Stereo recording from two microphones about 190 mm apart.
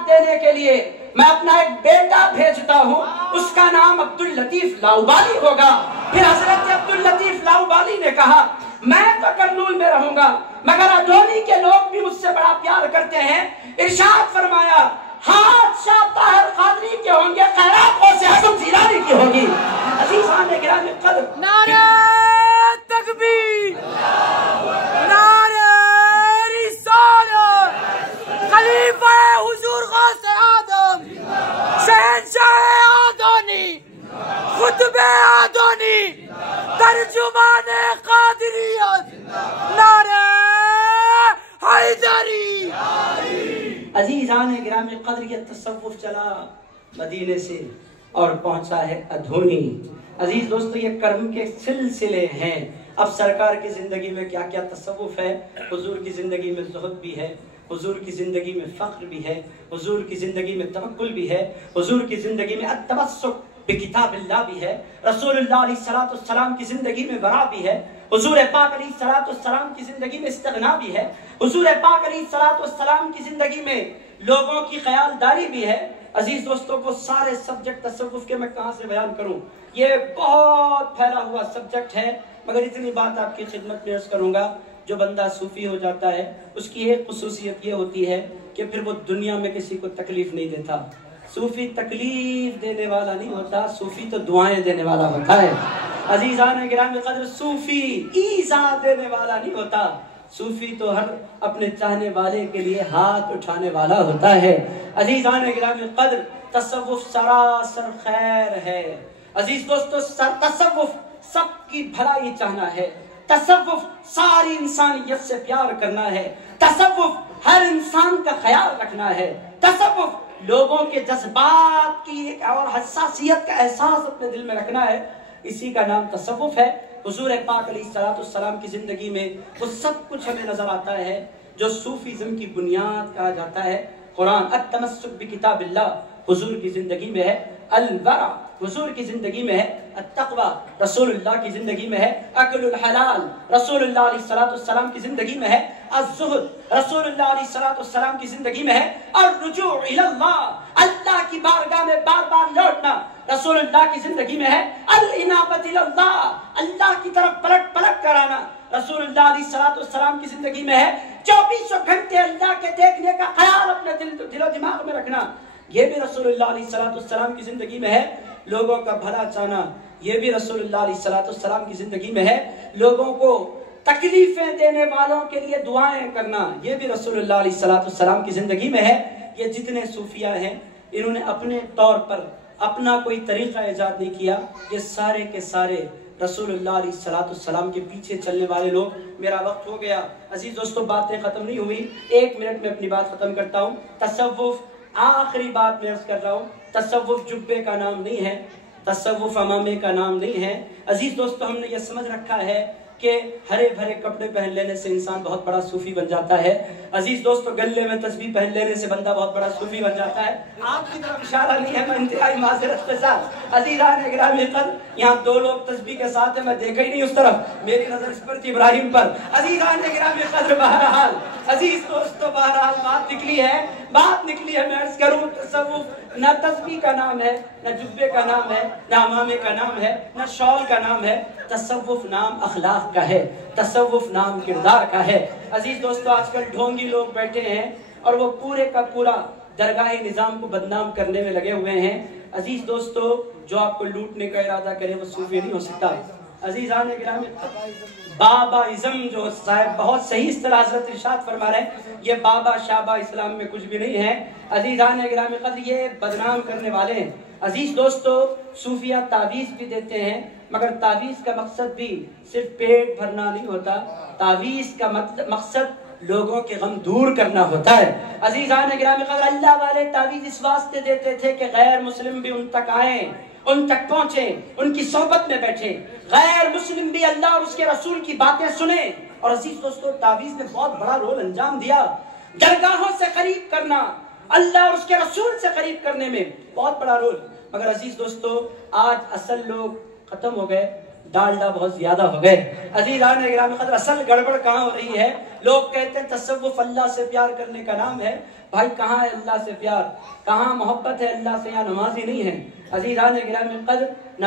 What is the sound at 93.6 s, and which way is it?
A man's voice, 30° right (ahead or behind).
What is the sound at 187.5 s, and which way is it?
Speech, 35° right (ahead or behind).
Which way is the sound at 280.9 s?
30° right (ahead or behind).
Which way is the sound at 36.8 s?
10° right (ahead or behind).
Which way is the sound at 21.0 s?
20° right (ahead or behind).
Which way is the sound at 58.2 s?
40° right (ahead or behind).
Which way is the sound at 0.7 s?
30° right (ahead or behind).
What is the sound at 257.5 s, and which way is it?
Speech, 30° right (ahead or behind).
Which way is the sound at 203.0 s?
30° right (ahead or behind).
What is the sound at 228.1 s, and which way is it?
Speech, 30° right (ahead or behind).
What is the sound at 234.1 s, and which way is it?
A man's voice, 30° right (ahead or behind).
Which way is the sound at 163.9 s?
30° right (ahead or behind).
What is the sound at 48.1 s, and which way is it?
A man's voice, 35° right (ahead or behind).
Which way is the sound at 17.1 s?
30° right (ahead or behind).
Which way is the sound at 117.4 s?
30° right (ahead or behind).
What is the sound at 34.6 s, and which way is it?
Yell, 10° right (ahead or behind).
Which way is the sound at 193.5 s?
30° right (ahead or behind).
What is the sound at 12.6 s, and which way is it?
Speech, 30° right (ahead or behind).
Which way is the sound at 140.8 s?
30° right (ahead or behind).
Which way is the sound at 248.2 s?
30° right (ahead or behind).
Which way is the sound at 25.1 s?
15° right (ahead or behind).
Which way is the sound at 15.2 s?
30° right (ahead or behind).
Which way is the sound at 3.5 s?
30° right (ahead or behind).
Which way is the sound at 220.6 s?
30° right (ahead or behind).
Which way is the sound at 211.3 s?
30° right (ahead or behind).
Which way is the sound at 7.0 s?
30° right (ahead or behind).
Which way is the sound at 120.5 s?
30° right (ahead or behind).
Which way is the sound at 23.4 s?
5° left (ahead or behind).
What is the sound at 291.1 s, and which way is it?
A man's voice, 30° right (ahead or behind).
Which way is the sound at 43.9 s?
35° right (ahead or behind).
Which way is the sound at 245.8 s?
30° right (ahead or behind).